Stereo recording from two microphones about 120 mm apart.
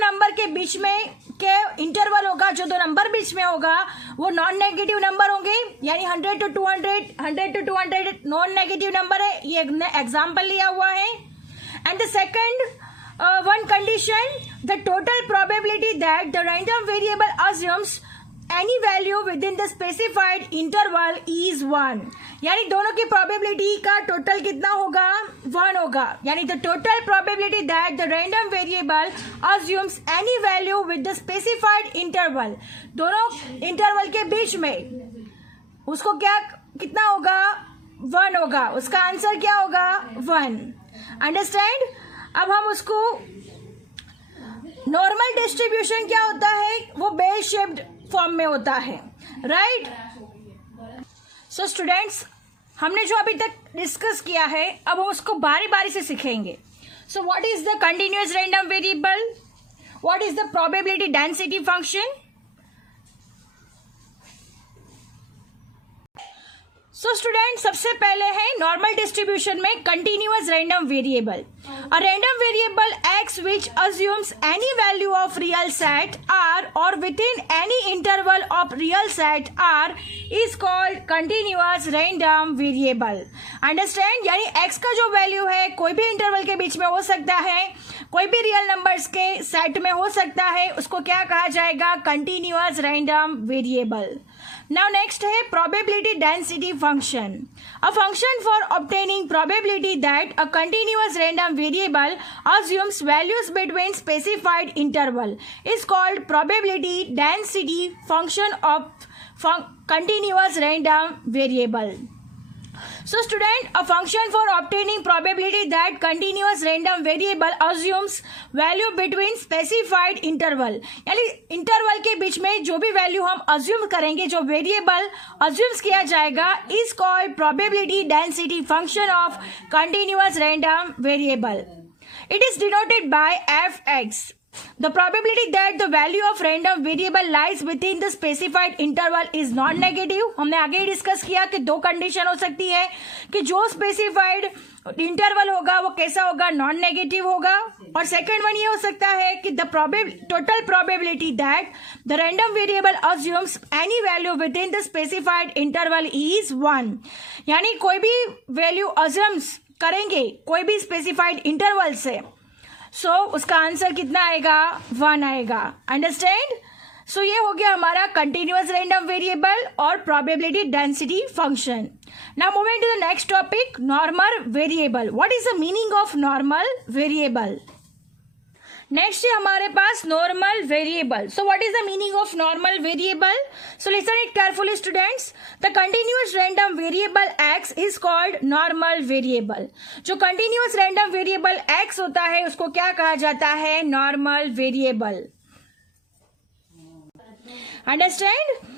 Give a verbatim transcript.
Number के बीच में के इंटरवल होगा, जो दो नंबर बीच में होगा वो नॉन नेगेटिव नंबर होंगे, यानी hundred to two hundred, hundred to two hundred non negative number है, ये एग्जाम्पल लिया हुआ है। And the second one condition, the total probability that the random variable assumes any value with in the specified interval is one, यानी दोनों की probability का total कितना होगा, वन होगा, यानी the total probability that the random variable assumes any value with the specified interval, दोनों interval के बीच में उसको क्या कितना होगा, वन होगा, उसका आंसर क्या होगा, वन। अंडरस्टैंड। अब हम उसको नॉर्मल डिस्ट्रीब्यूशन क्या होता है, वो बेल शेप्ड फॉर्म में होता है, राइट। सो स्टूडेंट्स, हमने जो अभी तक डिस्कस किया है अब हम उसको बारी बारी से सीखेंगे। So what is the continuous random variable, what is the probability density function. So student, सबसे पहले है नॉर्मल डिस्ट्रीब्यूशन में continuous random variable, a random variable x which assumes any value of real set are और with in any interval of real set are is called continuous random variable. Understand, यानी x का जो value है कोई भी interval के बीच में हो सकता है, कोई भी रियल नंबर्स के सेट में हो सकता है, उसको क्या कहा जाएगा, continuous random variable. Now next है probability density function, a function for obtaining probability that a continuous random variable assumes values between specified interval is called probability density function of fun continuous random variable. So student, a function for obtaining probability that continuous random variable assumes value between specified interval, यानी interval के बीच में जो भी value हम assume करेंगे, जो variable assumes किया जाएगा, is called probability density function of continuous random variable. It is denoted by fx. The probability that the value of random variable lies within the specified interval is non-negative. हमने आगे ही discuss किया कि दो condition हो सकती है कि जो स्पेसिफाइड इंटरवल होगा वो कैसा होगा, नॉन नेगेटिव होगा, और सेकंड वन ये हो सकता है कि the total probability that the random variable assumes any value with in the specified interval is one, यानी कोई भी वैल्यू अज्यूम्स करेंगे कोई भी स्पेसिफाइड इंटरवल से, सो so, उसका आंसर कितना आएगा, वन आएगा। अंडरस्टैंड। सो so, ये हो गया हमारा कंटिन्यूअस रैंडम वेरिएबल और probability density function. Now moving to the next topic, normal variable. What is the meaning of normal variable. Next है हमारे पास normal variable. So what is the meaning of normal variable. So listen it carefully students, the continuous random variable x is called normal variable. जो continuous random variable x होता है उसको क्या कहा जाता है, नॉर्मल वेरिएबल। अंडरस्टैंड।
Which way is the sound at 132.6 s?
20° right (ahead or behind).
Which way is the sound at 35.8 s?
25° right (ahead or behind).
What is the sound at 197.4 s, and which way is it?
A woman's voice, 40° right (ahead or behind).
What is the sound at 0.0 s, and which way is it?
A woman's voice, 15° right (ahead or behind).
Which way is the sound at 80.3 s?
10° right (ahead or behind).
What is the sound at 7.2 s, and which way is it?
A woman's voice, centre (ahead or behind).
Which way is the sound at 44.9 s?
30° right (ahead or behind).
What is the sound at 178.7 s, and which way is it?
A woman's voice, 25° right (ahead or behind).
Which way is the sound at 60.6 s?
15° right (ahead or behind).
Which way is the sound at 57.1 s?
55° right (ahead or behind).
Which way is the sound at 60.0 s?
45° right (ahead or behind).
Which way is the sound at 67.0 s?
25° right (ahead or behind).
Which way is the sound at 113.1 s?
25° right (ahead or behind).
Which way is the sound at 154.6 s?
20° right (ahead or behind).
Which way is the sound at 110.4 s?
25° right (ahead or behind).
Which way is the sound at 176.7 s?
20° right (ahead or behind).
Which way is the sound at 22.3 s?
20° right (ahead or behind).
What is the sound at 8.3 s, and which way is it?
A woman's voice, 30° right (ahead or behind).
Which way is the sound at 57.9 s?
5° right (ahead or behind).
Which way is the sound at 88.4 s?
25° right (ahead or behind).